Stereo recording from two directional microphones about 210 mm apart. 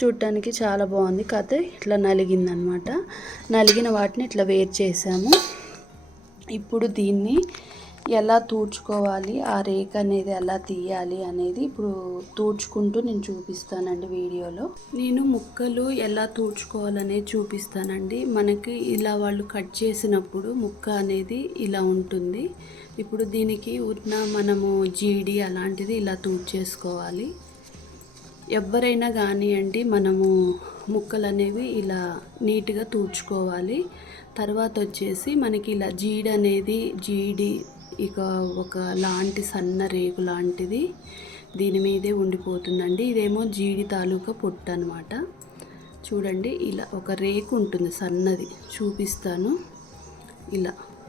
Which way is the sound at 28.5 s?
55° left (ahead or behind).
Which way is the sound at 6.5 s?
Centre (ahead or behind).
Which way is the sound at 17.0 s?
60° left (ahead or behind).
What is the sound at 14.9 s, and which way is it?
Speech, 50° left (ahead or behind).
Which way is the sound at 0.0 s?
Centre (ahead or behind).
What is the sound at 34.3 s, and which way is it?
Speech, 55° left (ahead or behind).